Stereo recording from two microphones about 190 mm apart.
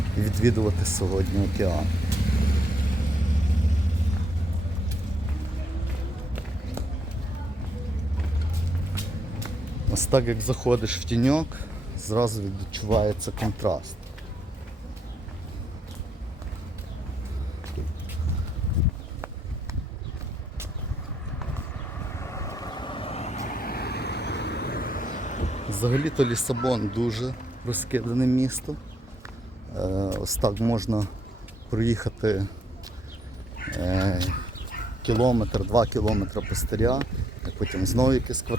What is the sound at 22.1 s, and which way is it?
Vehicle, 15° left (ahead or behind).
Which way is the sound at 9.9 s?
10° right (ahead or behind).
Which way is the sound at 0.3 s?
15° right (ahead or behind).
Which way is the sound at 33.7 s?
20° right (ahead or behind).